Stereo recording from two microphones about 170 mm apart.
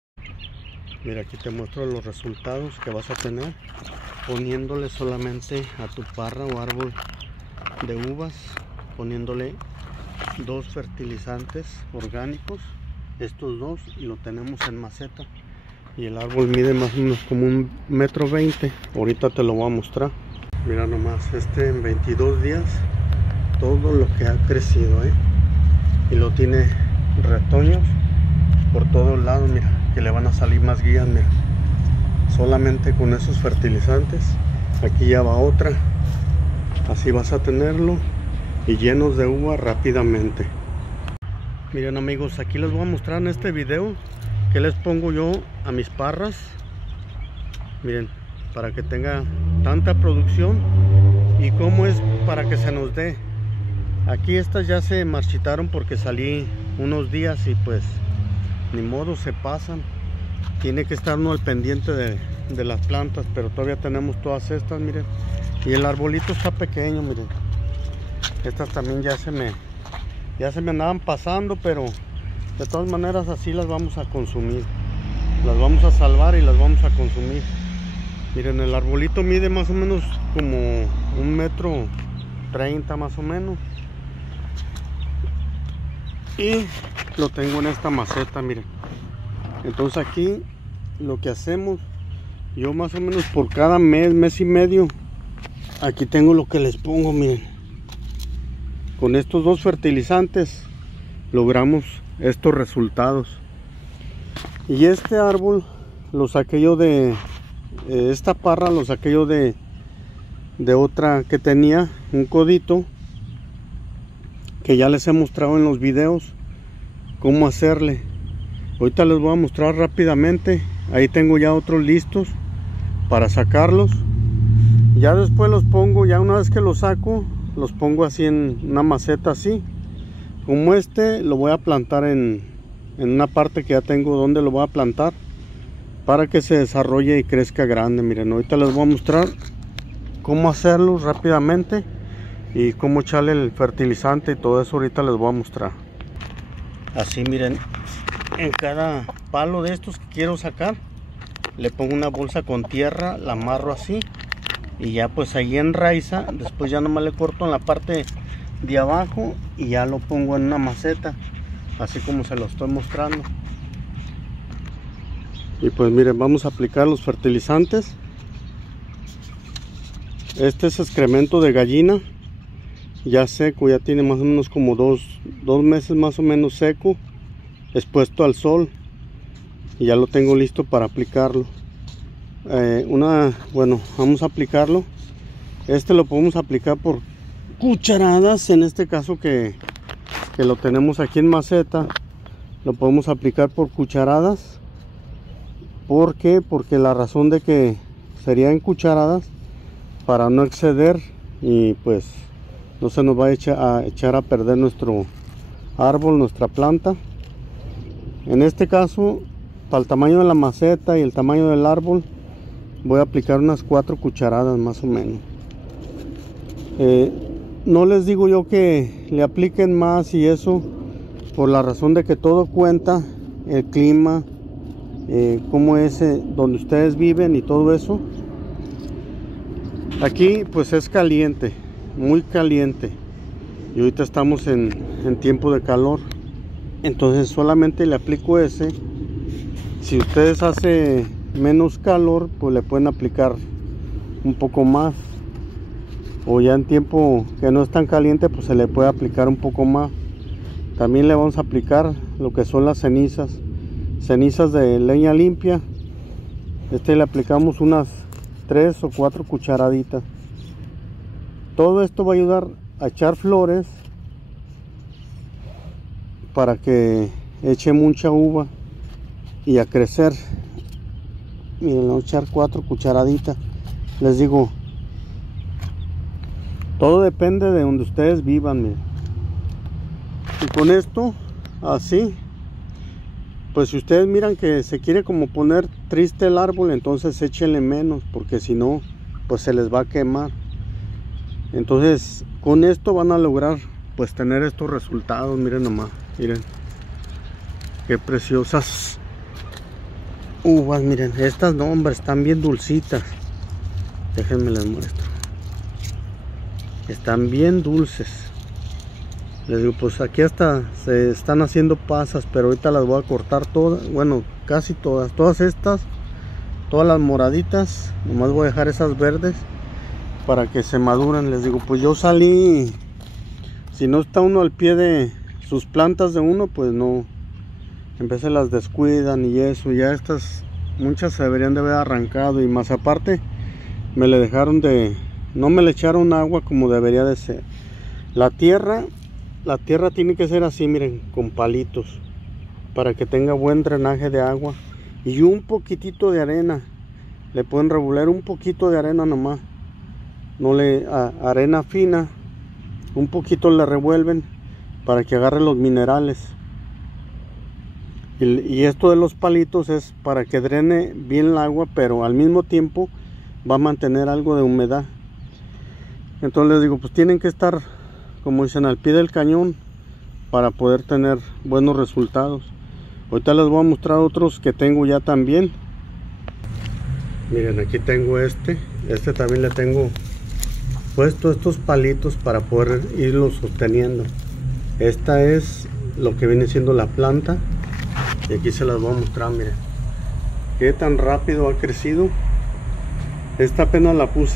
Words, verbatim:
Mira, aquí te muestro los resultados que vas a tener poniéndole solamente a tu parra o árbol de uvas, poniéndole dos fertilizantes orgánicos, estos dos, y lo tenemos en maceta, y el árbol mide más o menos como un metro veinte. Ahorita te lo voy a mostrar. Mira nomás, este en veintidós días todo lo que ha crecido, ¿eh? Y lo tiene retoños por todos lados, mira, que le van a salir más guías, mira, solamente con esos fertilizantes. Aquí ya va otra, así vas a tenerlo, y llenos de uva rápidamente. Miren amigos, aquí les voy a mostrar en este video que les pongo yo a mis parras. Miren, para que tenga tanta producción, y cómo es para que se nos dé. Aquí estas ya se marchitaron porque salí unos días y pues ni modo, se pasan. Tiene que estar uno al pendiente de, de las plantas, pero todavía tenemos todas estas, miren. Y el arbolito está pequeño, miren. Estas también ya se me ya se me andaban pasando, pero de todas maneras así las vamos a consumir. Las vamos a salvar y las vamos a consumir. Miren, el arbolito mide más o menos como un metro treinta más o menos. Y lo tengo en esta maceta, miren. Entonces aquí lo que hacemos, yo más o menos por cada mes, mes y medio, aquí tengo lo que les pongo, miren. Con estos dos fertilizantes logramos estos resultados. Y este árbol lo saqué yo de, eh, esta parra lo saqué yo de, de otra que tenía, un codito, que ya les he mostrado en los videos cómo hacerle. Ahorita les voy a mostrar rápidamente. Ahí tengo ya otros listos para sacarlos. Ya después los pongo, ya una vez que los saco, los pongo así en una maceta así. Como este lo voy a plantar en, en una parte que ya tengo donde lo voy a plantar, para que se desarrolle y crezca grande. Miren, ahorita les voy a mostrar cómo hacerlo rápidamente y cómo echarle el fertilizante y todo eso. Ahorita les voy a mostrar. Así, miren, en cada palo de estos que quiero sacar le pongo una bolsa con tierra, la amarro así y ya pues ahí enraiza. Después ya nomás le corto en la parte de abajo y ya lo pongo en una maceta, así como se lo estoy mostrando. Y pues miren, vamos a aplicar los fertilizantes. Este es excremento de gallina, ya seco, ya tiene más o menos como dos, dos meses más o menos seco, expuesto al sol, y ya lo tengo listo para aplicarlo. Eh, una, bueno, vamos a aplicarlo. Este lo podemos aplicar por cucharadas, en este caso que, que lo tenemos aquí en maceta, lo podemos aplicar por cucharadas. ¿Por qué? Porque la razón de que sería en cucharadas, para no exceder y pues no se nos vaya a echar a perder nuestro árbol, nuestra planta. En este caso, para el tamaño de la maceta y el tamaño del árbol, voy a aplicar unas cuatro cucharadas más o menos. Eh, no les digo yo que le apliquen más y eso, por la razón de que todo cuenta, el clima, eh, cómo es eh, donde ustedes viven y todo eso. Aquí pues es caliente, muy caliente, y ahorita estamos en, en tiempo de calor, entonces solamente le aplico ese. Si ustedes hace menos calor, pues le pueden aplicar un poco más, o ya en tiempo que no es tan caliente, pues se le puede aplicar un poco más. También le vamos a aplicar lo que son las cenizas, cenizas de leña limpia. Este le aplicamos unas tres o cuatro cucharaditas. Todo esto va a ayudar a echar flores para que eche mucha uva y a crecer. Miren, vamos a echar cuatro cucharaditas. Les digo, todo depende de donde ustedes vivan. Miren. Y con esto, así, pues si ustedes miran que se quiere como poner triste el árbol, entonces échenle menos, porque si no, pues se les va a quemar. Entonces con esto van a lograr pues tener estos resultados. Miren nomás, miren qué preciosas uvas. Miren, estas no, hombre, están bien dulcitas. Déjenme les muestro. Están bien dulces. Les digo, pues aquí hasta se están haciendo pasas, pero ahorita las voy a cortar todas, bueno, casi todas, todas estas, todas las moraditas, nomás voy a dejar esas verdes para que se maduren. Les digo, pues yo salí, si no está uno al pie de sus plantas de uno, pues no, en vez se las descuidan y eso, ya estas, muchas se deberían de haber arrancado, y más aparte, me le dejaron de, no me le echaron agua como debería de ser. La tierra... La tierra tiene que ser así, miren, con palitos, para que tenga buen drenaje de agua, y un poquitito de arena. Le pueden revolver un poquito de arena nomás, no le a, arena fina, un poquito le revuelven para que agarre los minerales. Y, y esto de los palitos es para que drene bien el agua, pero al mismo tiempo va a mantener algo de humedad. Entonces les digo, pues tienen que estar, como dicen, al pie del cañón para poder tener buenos resultados. Ahorita les voy a mostrar otros que tengo ya también. Miren, aquí tengo este. Este también le tengo puesto estos palitos para poder irlos sosteniendo. Esta es lo que viene siendo la planta. Y aquí se las voy a mostrar, miren. Qué tan rápido ha crecido. Esta apenas la puse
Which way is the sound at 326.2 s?
10° left (ahead or behind).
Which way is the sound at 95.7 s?
25° left (ahead or behind).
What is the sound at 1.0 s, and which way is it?
Speech, 5° left (ahead or behind).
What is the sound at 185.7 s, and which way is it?
Speech, 10° left (ahead or behind).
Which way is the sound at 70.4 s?
10° left (ahead or behind).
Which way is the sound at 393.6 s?
10° left (ahead or behind).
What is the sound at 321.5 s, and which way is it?
Speech, 20° left (ahead or behind).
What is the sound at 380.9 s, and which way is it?
Speech, 5° left (ahead or behind).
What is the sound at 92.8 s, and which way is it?
Speech, 10° left (ahead or behind).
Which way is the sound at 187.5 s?
60° left (ahead or behind).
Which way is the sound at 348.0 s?
15° left (ahead or behind).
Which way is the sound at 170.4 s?
10° left (ahead or behind).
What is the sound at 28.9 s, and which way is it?
Speech, 20° left (ahead or behind).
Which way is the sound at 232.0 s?
10° left (ahead or behind).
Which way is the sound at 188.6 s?
25° left (ahead or behind).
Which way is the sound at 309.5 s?
5° left (ahead or behind).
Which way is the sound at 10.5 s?
5° left (ahead or behind).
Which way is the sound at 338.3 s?
10° left (ahead or behind).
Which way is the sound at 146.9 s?
Centre (ahead or behind).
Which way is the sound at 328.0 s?
10° left (ahead or behind).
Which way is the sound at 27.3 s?
10° left (ahead or behind).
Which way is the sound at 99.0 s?
Centre (ahead or behind).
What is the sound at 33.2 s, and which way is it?
Speech, 15° left (ahead or behind).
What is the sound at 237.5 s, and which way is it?
Speech, 10° left (ahead or behind).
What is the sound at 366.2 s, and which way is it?
Speech, 10° left (ahead or behind).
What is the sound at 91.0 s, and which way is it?
Speech, 20° left (ahead or behind).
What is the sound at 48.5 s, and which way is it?
Speech, 10° left (ahead or behind).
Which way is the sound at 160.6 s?
5° left (ahead or behind).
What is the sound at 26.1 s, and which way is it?
Speech, 25° left (ahead or behind).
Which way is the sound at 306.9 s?
10° left (ahead or behind).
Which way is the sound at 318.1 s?
20° left (ahead or behind).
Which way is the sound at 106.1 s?
10° left (ahead or behind).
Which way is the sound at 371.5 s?
10° left (ahead or behind).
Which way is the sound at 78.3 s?
10° left (ahead or behind).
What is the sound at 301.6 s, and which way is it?
Speech, 10° left (ahead or behind).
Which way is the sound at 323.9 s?
10° left (ahead or behind).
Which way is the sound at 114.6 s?
15° left (ahead or behind).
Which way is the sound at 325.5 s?
Centre (ahead or behind).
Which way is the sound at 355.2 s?
15° left (ahead or behind).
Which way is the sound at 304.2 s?
10° left (ahead or behind).